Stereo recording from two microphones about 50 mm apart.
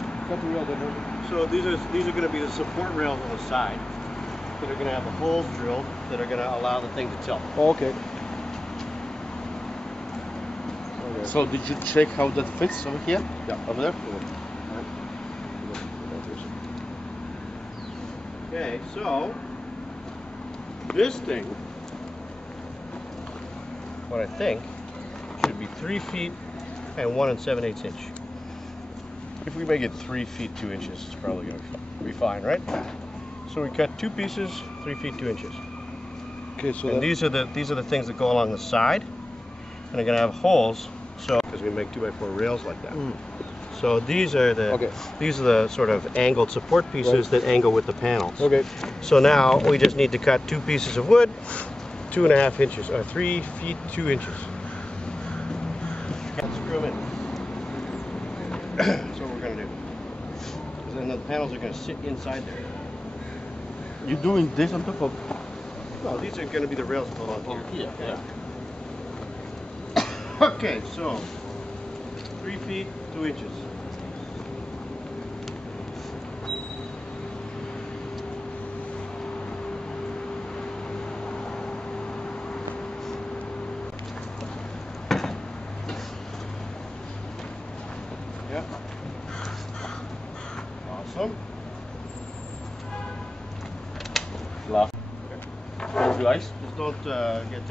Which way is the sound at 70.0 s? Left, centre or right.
Centre.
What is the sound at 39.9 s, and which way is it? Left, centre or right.
Speech, centre.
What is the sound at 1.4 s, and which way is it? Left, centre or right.
Speech, centre.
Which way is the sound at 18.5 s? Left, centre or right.
Centre.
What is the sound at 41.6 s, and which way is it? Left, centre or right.
Speech, centre.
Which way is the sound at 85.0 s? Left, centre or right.
Centre.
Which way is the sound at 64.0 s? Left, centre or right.
Centre.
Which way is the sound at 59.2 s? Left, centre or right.
Centre.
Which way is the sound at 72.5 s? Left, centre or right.
Centre.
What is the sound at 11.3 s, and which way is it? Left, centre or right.
Speech, left.